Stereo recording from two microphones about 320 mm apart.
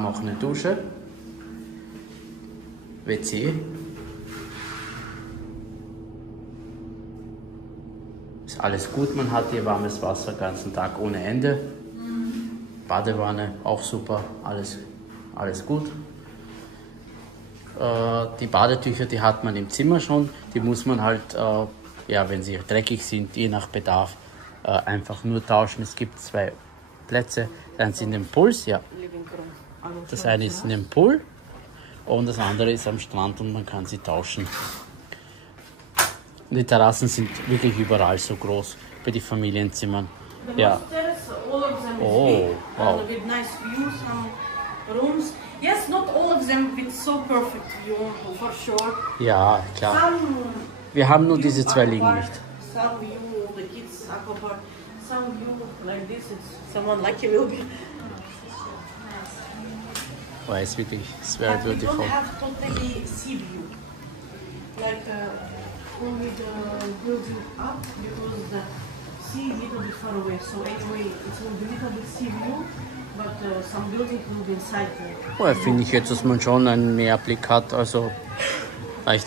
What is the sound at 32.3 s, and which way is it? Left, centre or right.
Speech, right.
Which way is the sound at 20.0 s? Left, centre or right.
Centre.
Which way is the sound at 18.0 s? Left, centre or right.
Centre.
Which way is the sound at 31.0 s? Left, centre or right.
Right.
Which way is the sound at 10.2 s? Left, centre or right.
Centre.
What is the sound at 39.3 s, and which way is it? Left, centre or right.
Speech, right.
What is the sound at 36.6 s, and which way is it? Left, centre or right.
Speech, centre.